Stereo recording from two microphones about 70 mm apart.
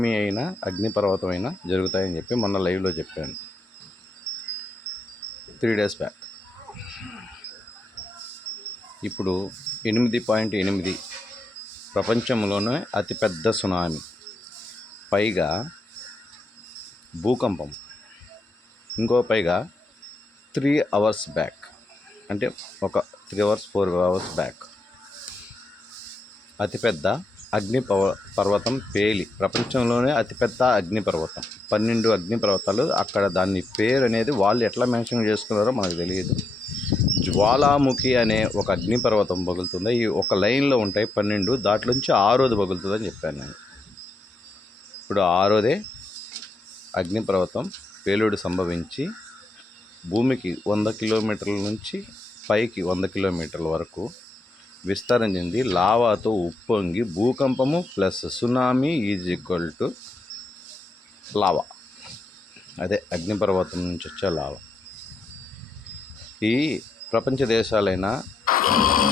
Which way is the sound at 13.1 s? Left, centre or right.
Centre.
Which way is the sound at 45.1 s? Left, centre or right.
Centre.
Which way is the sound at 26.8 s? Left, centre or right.
Centre.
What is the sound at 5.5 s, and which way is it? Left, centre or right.
Speech, centre.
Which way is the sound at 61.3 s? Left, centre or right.
Left.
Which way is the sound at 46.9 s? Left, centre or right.
Centre.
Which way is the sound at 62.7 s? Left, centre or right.
Centre.